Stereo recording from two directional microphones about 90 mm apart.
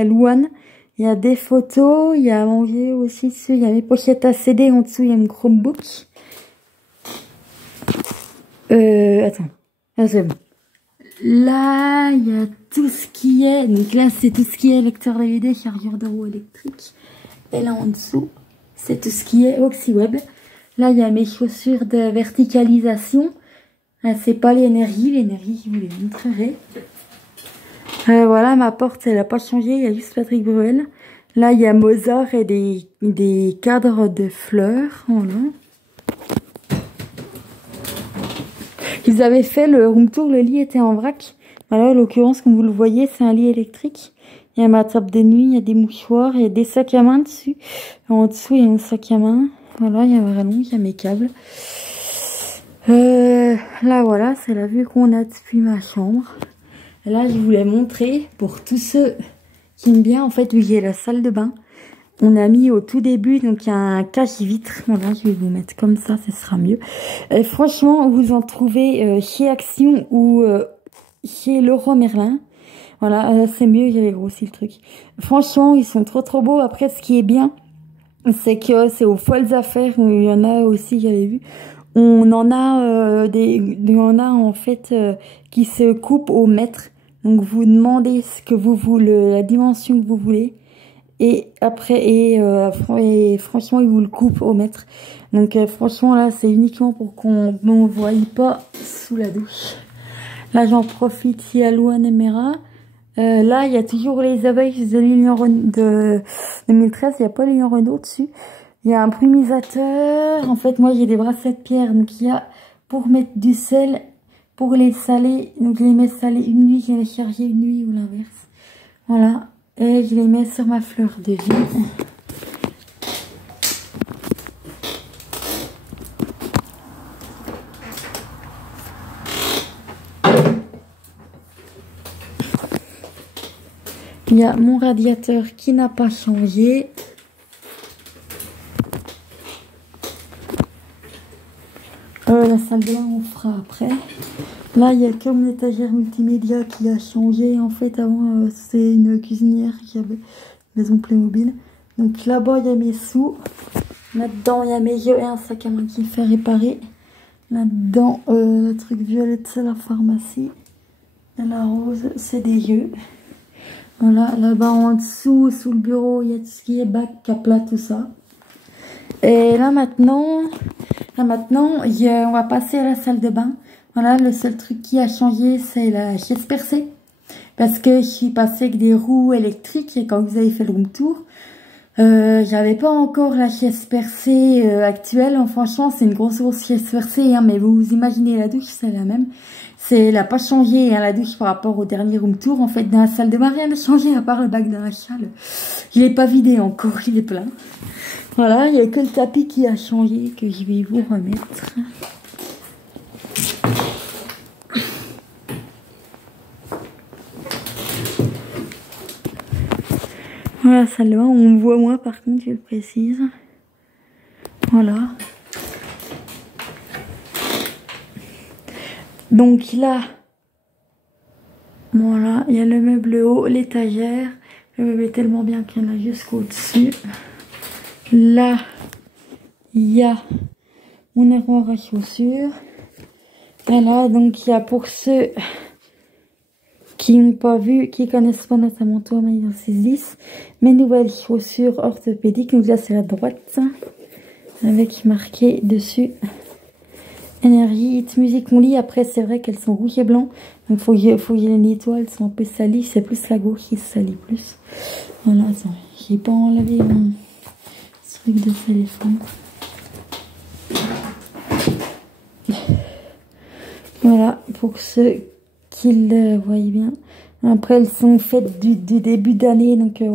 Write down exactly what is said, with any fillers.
Louane. Il y a des photos, il y a mon vieux aussi dessus, il y a mes pochettes à C D, en dessous il y a mon Chromebook. Euh, attends, là c'est bon. Là, il y a tout ce qui est, donc là c'est tout ce qui est lecteur D V D, chargeur de roue électrique. Et là en dessous, c'est tout ce qui est OxyWeb. Là il y a mes chaussures de verticalisation. Ah, c'est pas l'énergie, l'énergie je vous les montrerai. Euh, voilà, ma porte, elle n'a pas changé, il y a juste Patrick Bruel. Là, il y a Mozart et des, des cadres de fleurs. Voilà. Ils avaient fait le room tour, le lit était en vrac. Voilà, en l'occurrence, comme vous le voyez, c'est un lit électrique. Il y a ma table de nuit, il y a des mouchoirs, il y a des sacs à main dessus. En dessous, il y a un sac à main. Voilà, il y a un rallonge, il y a mes câbles. Euh, là, voilà, c'est la vue qu'on a depuis ma chambre. Là, je voulais montrer, pour tous ceux qui aiment bien, en fait, où j'ai la salle de bain, on a mis au tout début, donc il y a un cache-vitre. Voilà, je vais vous mettre comme ça, ce sera mieux. Et franchement, vous en trouvez euh, chez Action ou euh, chez Leroy Merlin. Voilà, euh, c'est mieux, j'avais grossi le truc. Franchement, ils sont trop trop beaux. Après, ce qui est bien, c'est que c'est aux Folles Affaires, où il y en a aussi, j'avais vu. On en a euh, des, il y en a en fait euh, qui se coupent au mètre. Donc vous demandez ce que vous voulez, la dimension que vous voulez, et après et, euh, et franchement ils vous le coupent au mètre. Donc euh, franchement là c'est uniquement pour qu'on ne voie pas sous la douche. Là j'en profite si à Louane Emera. Euh, là il y a toujours les abeilles de l'Union de deux mille treize. Il n'y a pas l'Union Renault dessus. Il y a un brumisateur. En fait, moi, j'ai des bracelets de pierre. Donc, il y a pour mettre du sel, pour les saler. Donc, je les mets salés une nuit, je les charger une nuit ou l'inverse. Voilà. Et je les mets sur ma fleur de vie. Il y a mon radiateur qui n'a pas changé. Euh, la salle de bain, on fera après. Là, il y a comme l'étagère multimédia qui a changé. En fait, avant, euh, c'était une cuisinière qui avait maison Playmobil. Donc là-bas, il y a mes sous. Là-dedans, il y a mes yeux et un sac à main qui fait réparer. Là-dedans, euh, le truc violette, c'est la pharmacie. Et la rose, c'est des yeux. Voilà, là-bas en dessous, sous le bureau, il y a tout ce qui est bac, capla, tout ça. Et là maintenant, là maintenant, y a, on va passer à la salle de bain. Voilà, le seul truc qui a changé, c'est la chaise percée. Parce que je suis passée avec des roues électriques et quand vous avez fait le room tour, euh, j'avais pas encore la chaise percée euh, actuelle. Enfin, franchement, c'est une grosse grosse chaise percée, hein, mais vous vous imaginez la douche, c'est la même. C'est, elle n'a pas changé, hein, la douche par rapport au dernier room tour. En fait, dans la salle de bain, rien n'a changé à part le bac d'un châle. Je l'ai pas vidé encore, il est plein. Voilà, il n'y a que le tapis qui a changé, que je vais vous remettre. Voilà, salle de bain, on me voit moins par contre, je le précise. Voilà. Donc là, voilà, il y a le meuble haut, l'étagère. Le meuble est tellement bien qu'il y en a jusqu'au-dessus. Là, il y a mon armoire à chaussures. Et là, donc, il y a pour ceux qui n'ont pas vu, qui connaissent pas notamment toi, mais six dix, mes nouvelles chaussures orthopédiques. Donc là, c'est la droite, avec marqué dessus énergie, hit, musique, mon lit. Après, c'est vrai qu'elles sont rouges et blancs. Donc, faut que faut que je les nettoie. Elles sont un peu salies. C'est plus la gauche qui se salit plus. Voilà, attends. J'ai pas enlevé mon truc de téléphone. Voilà, pour ceux qui le voient bien. Après, elles sont faites du, du début d'année. Donc, euh,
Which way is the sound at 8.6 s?
15° right (ahead or behind).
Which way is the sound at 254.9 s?
75° right (ahead or behind).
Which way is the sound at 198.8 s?
40° left (ahead or behind).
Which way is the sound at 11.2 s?
40° left (ahead or behind).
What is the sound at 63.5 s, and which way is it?
Speech, centre (ahead or behind).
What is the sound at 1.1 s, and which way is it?
Speech, 20° left (ahead or behind).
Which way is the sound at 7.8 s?
Centre (ahead or behind).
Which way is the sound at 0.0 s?
10° left (ahead or behind).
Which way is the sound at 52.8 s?
Centre (ahead or behind).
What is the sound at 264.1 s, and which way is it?
Speech, 20° right (ahead or behind).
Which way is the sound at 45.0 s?
Centre (ahead or behind).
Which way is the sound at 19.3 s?
40° left (ahead or behind).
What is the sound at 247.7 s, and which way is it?
Speech, 15° right (ahead or behind).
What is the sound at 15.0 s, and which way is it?
Speech, 15° left (ahead or behind).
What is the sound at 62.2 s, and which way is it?
Speech, 15° left (ahead or behind).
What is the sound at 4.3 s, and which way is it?
Speech, 15° left (ahead or behind).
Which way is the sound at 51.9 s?
15° right (ahead or behind).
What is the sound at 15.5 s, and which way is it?
Speech, 35° left (ahead or behind).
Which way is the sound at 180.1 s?
35° left (ahead or behind).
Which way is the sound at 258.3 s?
45° right (ahead or behind).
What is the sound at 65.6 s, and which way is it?
Speech, 25° right (ahead or behind).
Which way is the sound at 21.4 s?
Centre (ahead or behind).